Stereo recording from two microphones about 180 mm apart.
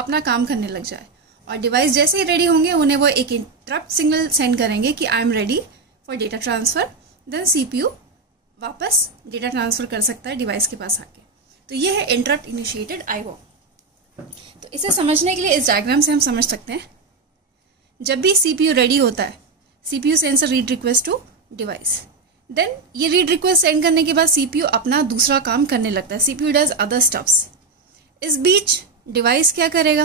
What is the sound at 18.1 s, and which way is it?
A woman's voice, 70° right (ahead or behind).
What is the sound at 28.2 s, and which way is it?
A woman's voice, 60° right (ahead or behind).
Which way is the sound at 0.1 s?
65° right (ahead or behind).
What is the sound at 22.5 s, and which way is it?
A woman's voice, 60° right (ahead or behind).